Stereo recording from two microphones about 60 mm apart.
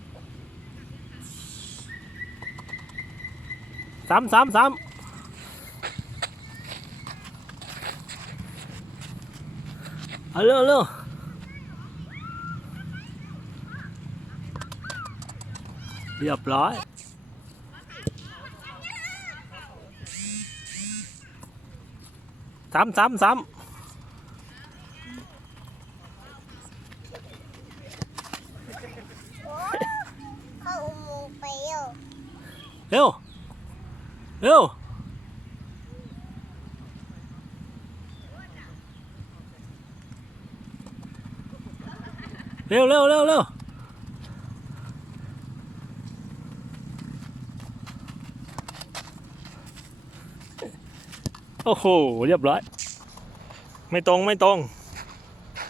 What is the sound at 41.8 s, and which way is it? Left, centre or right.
Vehicle, left.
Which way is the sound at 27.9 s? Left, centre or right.
Centre.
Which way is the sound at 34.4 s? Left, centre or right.
Centre.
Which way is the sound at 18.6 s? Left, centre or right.
Left.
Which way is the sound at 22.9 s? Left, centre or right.
Centre.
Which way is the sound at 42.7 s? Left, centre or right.
Right.